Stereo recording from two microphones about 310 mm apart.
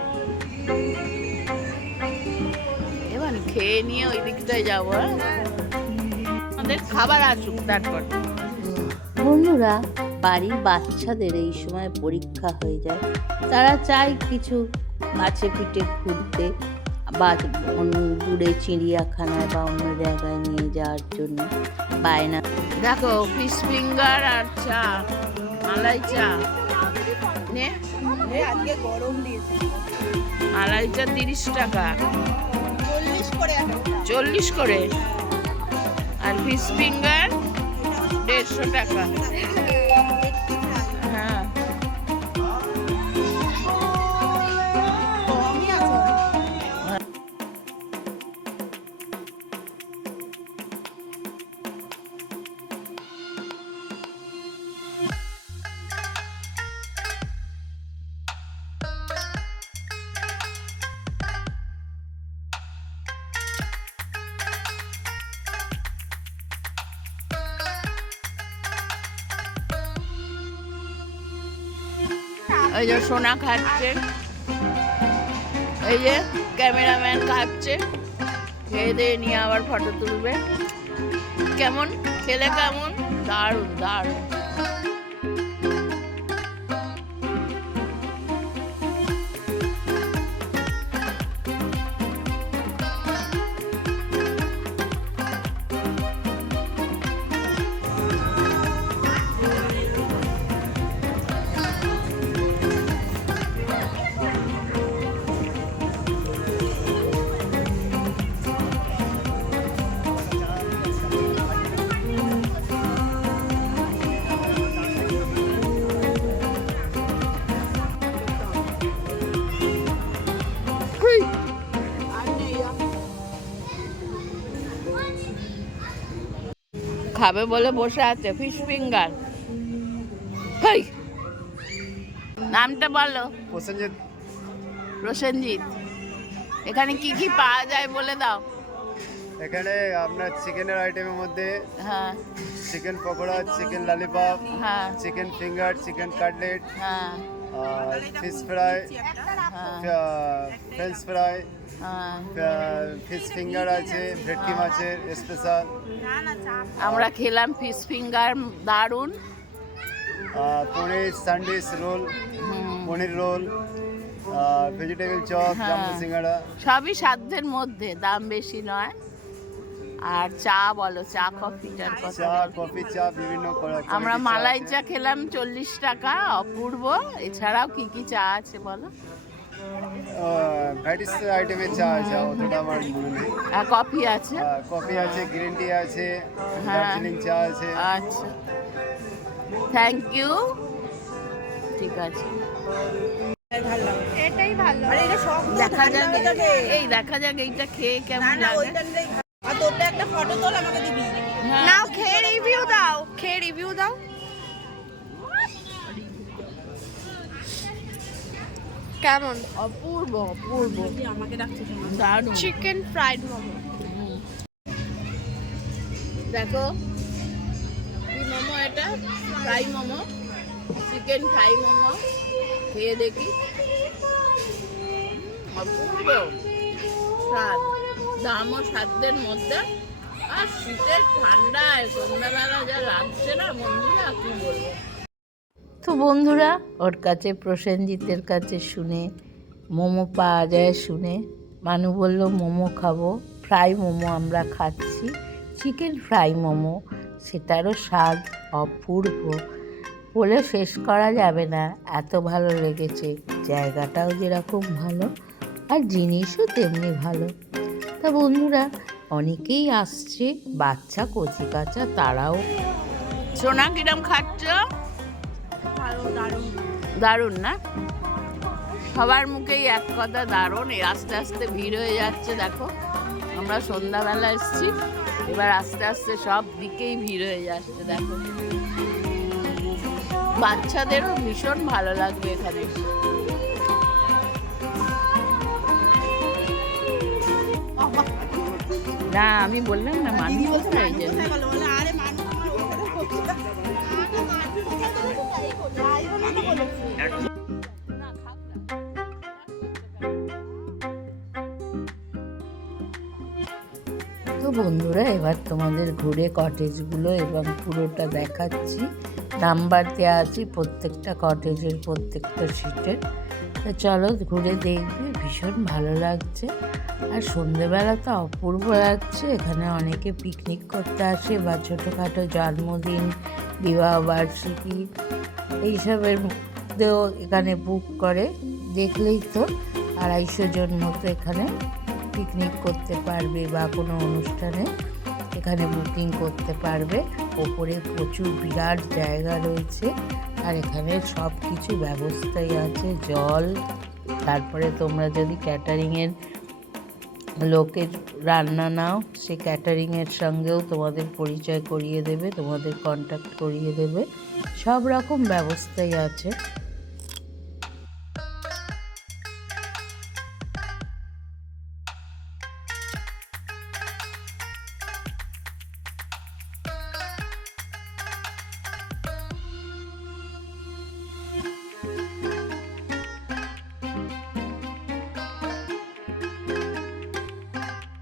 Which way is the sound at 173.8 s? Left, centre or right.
Centre.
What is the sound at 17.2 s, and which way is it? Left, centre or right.
Speech, centre.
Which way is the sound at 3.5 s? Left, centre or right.
Centre.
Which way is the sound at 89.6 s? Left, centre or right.
Centre.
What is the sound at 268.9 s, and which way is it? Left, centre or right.
Speech, centre.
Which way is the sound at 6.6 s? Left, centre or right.
Centre.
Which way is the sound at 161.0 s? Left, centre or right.
Centre.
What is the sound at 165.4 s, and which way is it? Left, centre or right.
A woman's voice, centre.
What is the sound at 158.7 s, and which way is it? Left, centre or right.
Speech, centre.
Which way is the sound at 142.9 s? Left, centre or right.
Centre.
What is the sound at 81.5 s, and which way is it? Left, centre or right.
Speech, centre.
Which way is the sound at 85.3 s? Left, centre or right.
Centre.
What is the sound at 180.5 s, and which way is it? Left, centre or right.
A woman's voice, centre.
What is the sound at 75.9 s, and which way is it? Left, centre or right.
Speech, centre.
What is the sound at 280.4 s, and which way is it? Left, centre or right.
Speech, centre.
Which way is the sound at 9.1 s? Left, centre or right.
Centre.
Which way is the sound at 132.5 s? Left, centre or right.
Centre.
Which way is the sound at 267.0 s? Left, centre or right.
Centre.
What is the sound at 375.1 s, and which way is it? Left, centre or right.
Music, centre.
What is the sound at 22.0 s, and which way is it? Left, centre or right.
Speech, centre.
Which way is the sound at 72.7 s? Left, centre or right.
Centre.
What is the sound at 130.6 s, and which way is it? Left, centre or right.
Speech, centre.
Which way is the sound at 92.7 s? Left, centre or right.
Centre.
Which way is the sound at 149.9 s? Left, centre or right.
Centre.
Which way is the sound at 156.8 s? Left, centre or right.
Centre.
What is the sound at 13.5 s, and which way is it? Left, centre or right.
Speech, centre.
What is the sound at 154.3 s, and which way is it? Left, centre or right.
Speech, centre.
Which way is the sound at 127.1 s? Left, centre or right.
Centre.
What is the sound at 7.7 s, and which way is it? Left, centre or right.
Speech, centre.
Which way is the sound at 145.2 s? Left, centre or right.
Centre.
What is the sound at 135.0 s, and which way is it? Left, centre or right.
Speech, centre.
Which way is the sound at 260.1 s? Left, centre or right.
Centre.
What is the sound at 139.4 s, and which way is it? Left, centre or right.
Speech, centre.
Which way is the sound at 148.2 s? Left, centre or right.
Centre.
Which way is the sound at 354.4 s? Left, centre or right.
Centre.